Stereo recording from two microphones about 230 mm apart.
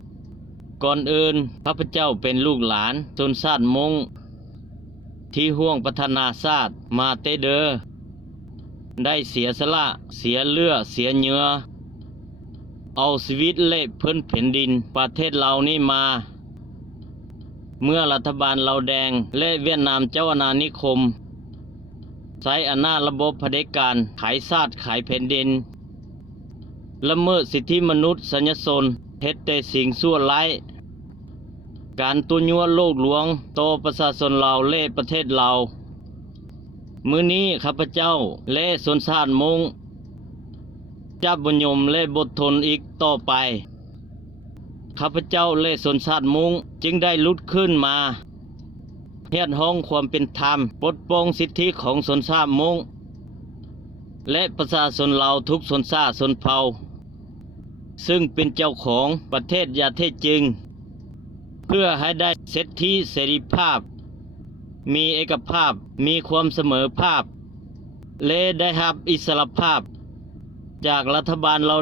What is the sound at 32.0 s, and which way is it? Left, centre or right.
Speech, right.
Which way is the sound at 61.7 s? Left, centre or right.
Right.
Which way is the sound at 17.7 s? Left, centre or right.
Right.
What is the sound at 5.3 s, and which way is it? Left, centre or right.
A man's voice, right.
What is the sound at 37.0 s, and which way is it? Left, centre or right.
Speech, right.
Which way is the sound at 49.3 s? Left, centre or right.
Right.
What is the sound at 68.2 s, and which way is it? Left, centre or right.
A man's voice, right.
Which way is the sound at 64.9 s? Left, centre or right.
Right.